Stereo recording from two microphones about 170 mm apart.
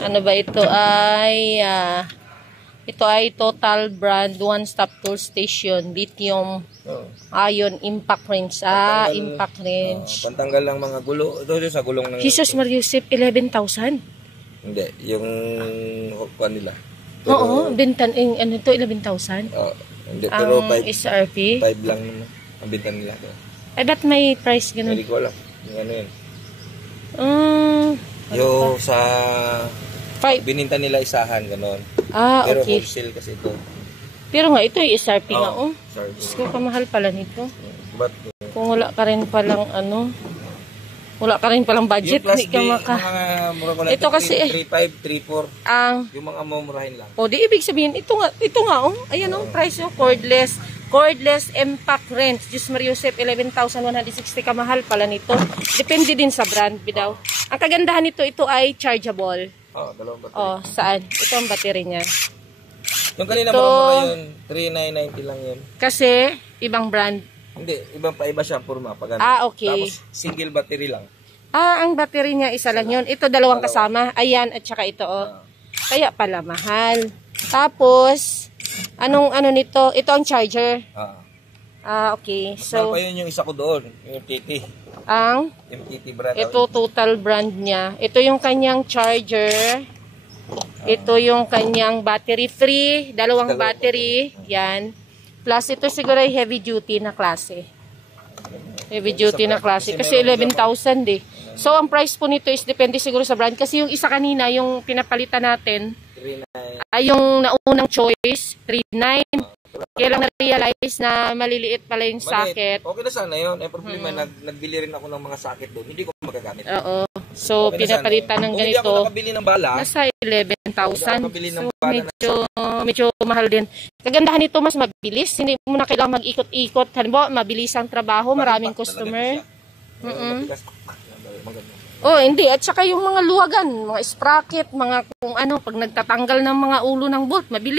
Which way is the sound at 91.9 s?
Centre (ahead or behind).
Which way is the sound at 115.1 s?
25° left (ahead or behind).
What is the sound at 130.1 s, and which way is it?
A woman's voice, 20° left (ahead or behind).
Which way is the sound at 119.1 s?
50° left (ahead or behind).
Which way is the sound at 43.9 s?
15° left (ahead or behind).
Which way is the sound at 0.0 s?
10° left (ahead or behind).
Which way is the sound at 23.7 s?
10° left (ahead or behind).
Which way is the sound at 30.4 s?
35° left (ahead or behind).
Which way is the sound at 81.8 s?
10° left (ahead or behind).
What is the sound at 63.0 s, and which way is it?
Speech, 30° left (ahead or behind).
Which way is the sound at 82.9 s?
40° left (ahead or behind).